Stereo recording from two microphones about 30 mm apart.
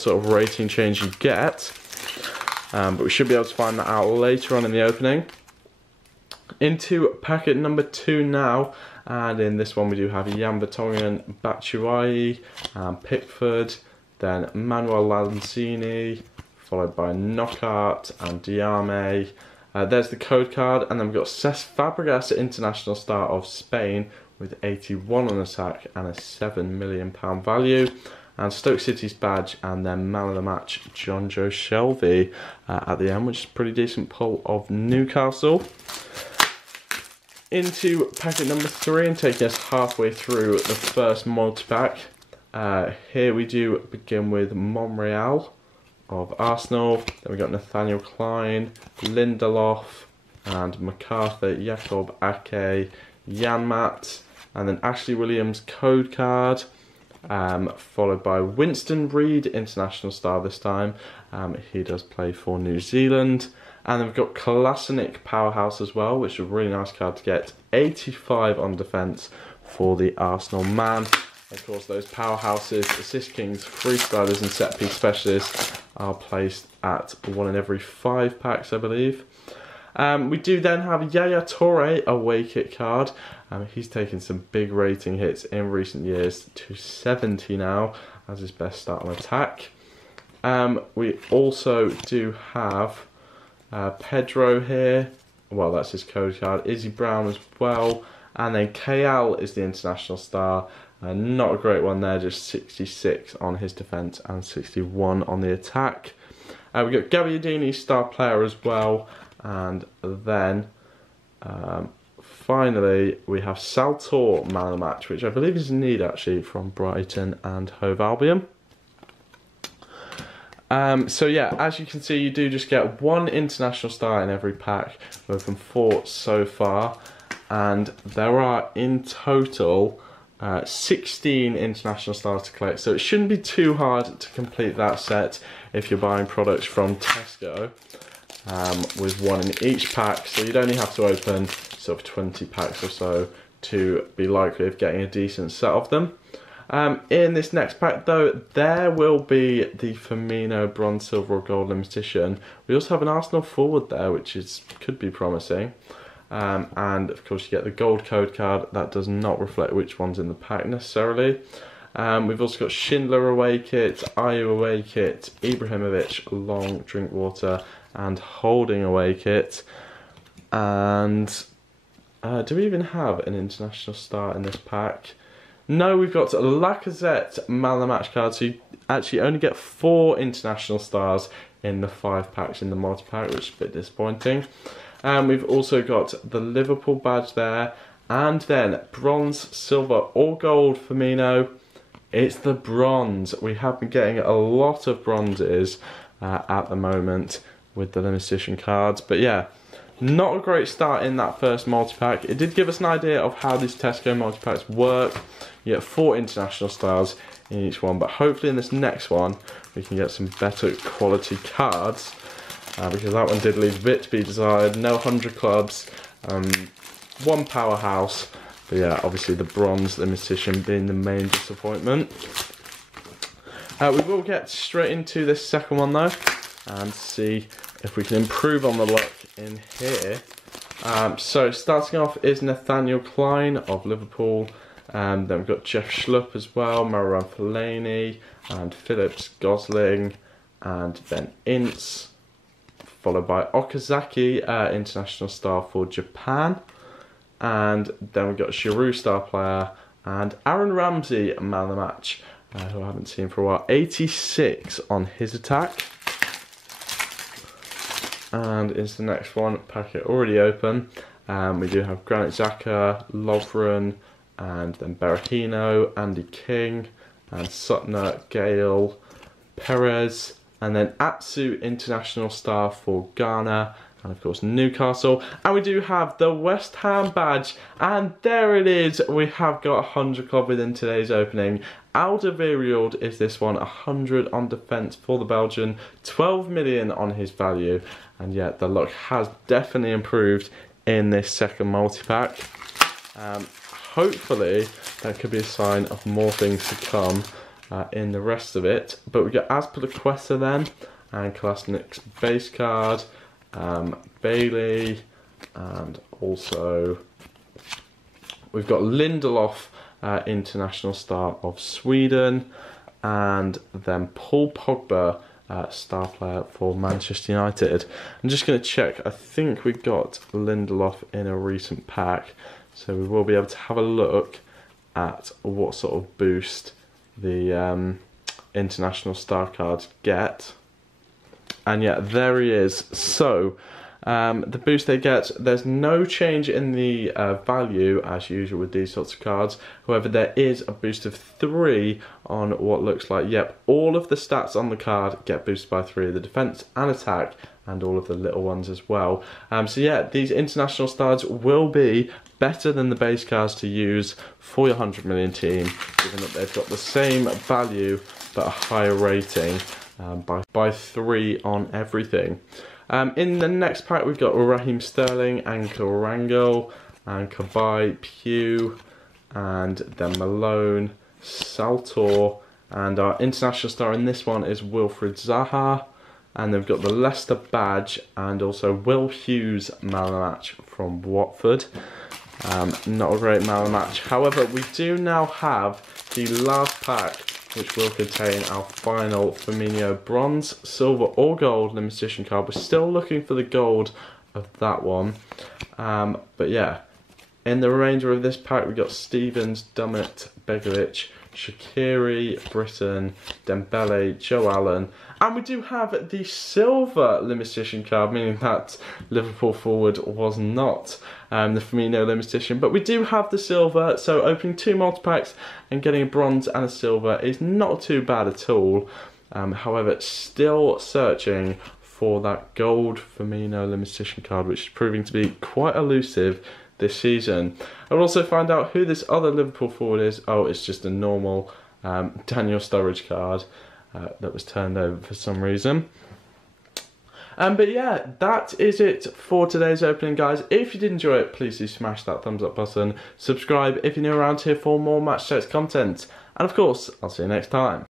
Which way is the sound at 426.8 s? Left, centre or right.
Centre.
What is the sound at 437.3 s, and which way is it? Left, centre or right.
Speech, centre.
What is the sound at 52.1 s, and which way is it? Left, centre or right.
Speech, centre.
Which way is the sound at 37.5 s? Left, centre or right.
Centre.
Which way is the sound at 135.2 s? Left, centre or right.
Centre.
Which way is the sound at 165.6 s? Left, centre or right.
Centre.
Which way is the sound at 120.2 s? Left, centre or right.
Centre.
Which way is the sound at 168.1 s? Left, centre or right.
Centre.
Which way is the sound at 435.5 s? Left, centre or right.
Right.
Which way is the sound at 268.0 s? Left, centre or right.
Right.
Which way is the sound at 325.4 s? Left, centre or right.
Centre.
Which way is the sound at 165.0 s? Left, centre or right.
Centre.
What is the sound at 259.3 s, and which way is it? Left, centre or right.
Speech, centre.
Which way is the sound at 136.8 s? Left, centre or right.
Centre.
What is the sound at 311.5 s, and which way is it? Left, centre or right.
Speech, right.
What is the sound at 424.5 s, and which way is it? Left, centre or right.
Speech, right.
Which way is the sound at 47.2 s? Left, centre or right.
Centre.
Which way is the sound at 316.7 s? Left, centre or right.
Right.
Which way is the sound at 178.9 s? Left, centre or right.
Right.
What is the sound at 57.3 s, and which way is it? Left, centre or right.
Speech, centre.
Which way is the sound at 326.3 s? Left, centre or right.
Centre.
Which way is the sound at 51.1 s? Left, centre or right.
Centre.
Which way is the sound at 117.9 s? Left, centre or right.
Centre.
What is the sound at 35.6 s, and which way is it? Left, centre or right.
Shuffling cards, centre.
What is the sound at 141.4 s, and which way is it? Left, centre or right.
Speech, centre.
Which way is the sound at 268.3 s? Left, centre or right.
Centre.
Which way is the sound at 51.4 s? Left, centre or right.
Centre.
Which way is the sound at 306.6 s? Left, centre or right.
Centre.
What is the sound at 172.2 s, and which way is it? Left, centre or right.
Speech, centre.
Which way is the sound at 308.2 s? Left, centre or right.
Centre.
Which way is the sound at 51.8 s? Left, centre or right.
Centre.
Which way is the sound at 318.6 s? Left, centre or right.
Centre.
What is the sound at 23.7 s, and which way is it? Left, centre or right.
Speech, centre.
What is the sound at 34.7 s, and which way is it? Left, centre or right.
Speech, centre.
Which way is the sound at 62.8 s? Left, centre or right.
Centre.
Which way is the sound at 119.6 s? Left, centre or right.
Right.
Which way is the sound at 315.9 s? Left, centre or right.
Centre.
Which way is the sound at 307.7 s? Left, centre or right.
Right.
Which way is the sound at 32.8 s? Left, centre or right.
Centre.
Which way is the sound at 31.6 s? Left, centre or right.
Centre.